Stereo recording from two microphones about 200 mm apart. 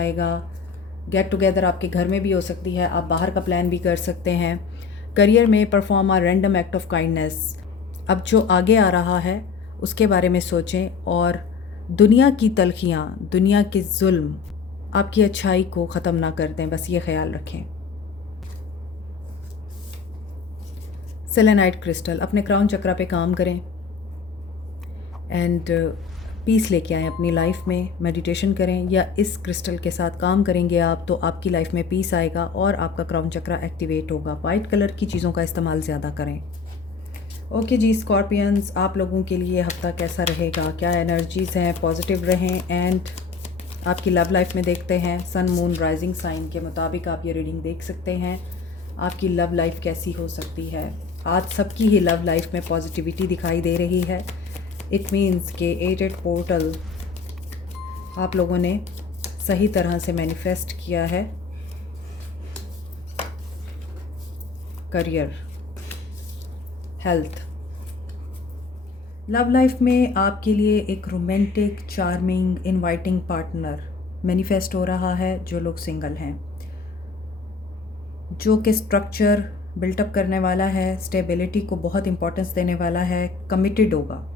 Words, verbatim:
आएगा। Get together आपके घर में भी हो सकती है, आप बाहर का प्लान भी कर सकते हैं। करियर में perform a random act of kindness. अब जो आगे आ रहा है उसके बारे में सोचें और दुनिया की तलखियाँ, दुनिया के जुल्म आपकी अच्छाई को ख़त्म ना कर दें, बस ये ख्याल रखें। सेलेनाइट क्रिस्टल अपने क्राउन चक्रा पे काम करें एंड पीस लेके आएँ अपनी लाइफ में। मेडिटेशन करें या इस क्रिस्टल के साथ काम करेंगे आप तो आपकी लाइफ में पीस आएगा और आपका क्राउन चक्रा एक्टिवेट होगा। वाइट कलर की चीज़ों का इस्तेमाल ज़्यादा करें। ओके जी स्कॉर्पियंस, आप लोगों के लिए हफ्ता कैसा रहेगा, क्या एनर्जीज़ हैं, पॉजिटिव रहें। एंड आपकी लव लाइफ में देखते हैं सन मून राइजिंग साइन के मुताबिक आप ये रीडिंग देख सकते हैं आपकी लव लाइफ कैसी हो सकती है। आज सबकी ही लव लाइफ में पॉजिटिविटी दिखाई दे रही है। इट मीन्स के एट एट पोर्टल आप लोगों ने सही तरह से मैनिफेस्ट किया है। करियर, हेल्थ, लव लाइफ में आपके लिए एक romantic, charming, inviting partner manifest हो रहा है। जो लोग सिंगल हैं, जो कि स्ट्रक्चर बिल्टअप करने वाला है, स्टेबिलिटी को बहुत इंपॉर्टेंस देने वाला है, कमिटेड होगा,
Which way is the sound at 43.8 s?
70° left (ahead or behind).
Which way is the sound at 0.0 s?
65° left (ahead or behind).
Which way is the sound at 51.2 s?
70° left (ahead or behind).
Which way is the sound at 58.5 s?
65° left (ahead or behind).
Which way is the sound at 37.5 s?
65° left (ahead or behind).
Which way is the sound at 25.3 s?
65° left (ahead or behind).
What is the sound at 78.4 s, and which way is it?
Speech, 50° left (ahead or behind).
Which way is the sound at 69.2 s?
45° left (ahead or behind).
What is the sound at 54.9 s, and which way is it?
Speech, 65° left (ahead or behind).